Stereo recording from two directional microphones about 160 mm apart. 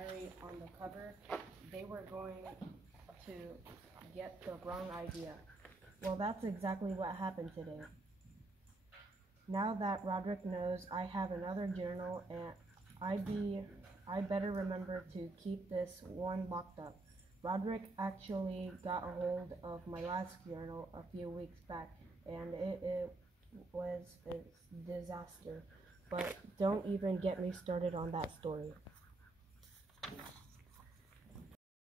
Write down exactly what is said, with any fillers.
On the cover, they were going to get the wrong idea. Well, that's exactly what happened today. Now that Roderick knows I have another journal, and I be I better remember to keep this one locked up. Roderick actually got a hold of my last journal a few weeks back, and it, it was a disaster. But don't even get me started on that story.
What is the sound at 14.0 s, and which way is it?
Speech, 30° right (ahead or behind).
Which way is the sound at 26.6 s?
30° right (ahead or behind).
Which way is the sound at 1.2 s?
Centre (ahead or behind).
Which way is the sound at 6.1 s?
35° right (ahead or behind).